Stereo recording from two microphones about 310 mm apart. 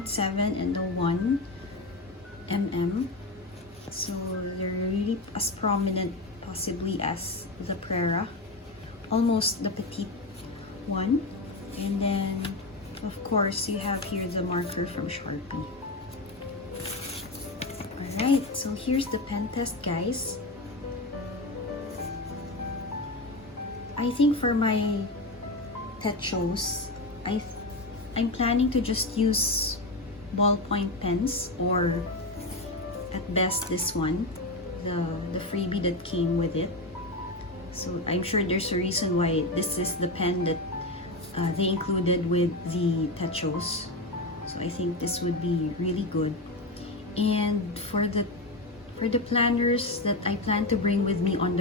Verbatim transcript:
seven and the one millimeter. So they're really as prominent possibly as the Prera, almost the petite one. And then of course you have here the marker from Sharpie. Alright, so here's the pen test, guys. I think for my pet shows, I th I'm planning to just use ballpoint pens, or at best this one, the, the freebie that came with it. So I'm sure there's a reason why this is the pen that uh, they included with the pet shows. So I think this would be really good. And for the for the planners that I plan to bring with me on the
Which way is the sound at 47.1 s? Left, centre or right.
Centre.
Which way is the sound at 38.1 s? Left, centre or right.
Centre.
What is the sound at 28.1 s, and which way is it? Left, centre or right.
Speech, centre.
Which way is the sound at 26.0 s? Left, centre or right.
Centre.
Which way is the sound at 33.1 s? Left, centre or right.
Centre.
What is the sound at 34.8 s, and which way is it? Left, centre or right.
A woman's voice, centre.